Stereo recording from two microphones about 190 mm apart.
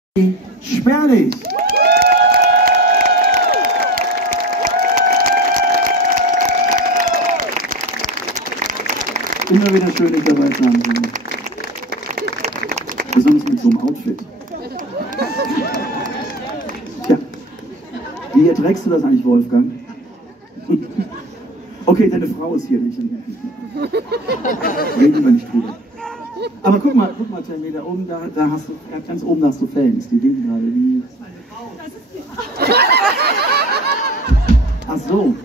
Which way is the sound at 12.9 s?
45° right (ahead or behind).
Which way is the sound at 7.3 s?
45° right (ahead or behind).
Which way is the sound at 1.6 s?
55° right (ahead or behind).